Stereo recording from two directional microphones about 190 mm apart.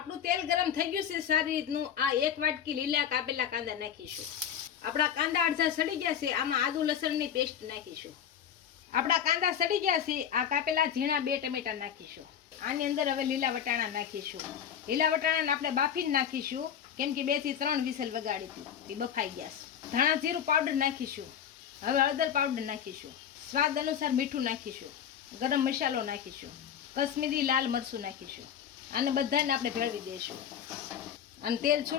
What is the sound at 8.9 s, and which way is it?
A woman's voice, 50° right (ahead or behind).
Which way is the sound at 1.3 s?
55° right (ahead or behind).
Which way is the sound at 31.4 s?
50° right (ahead or behind).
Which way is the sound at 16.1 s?
50° right (ahead or behind).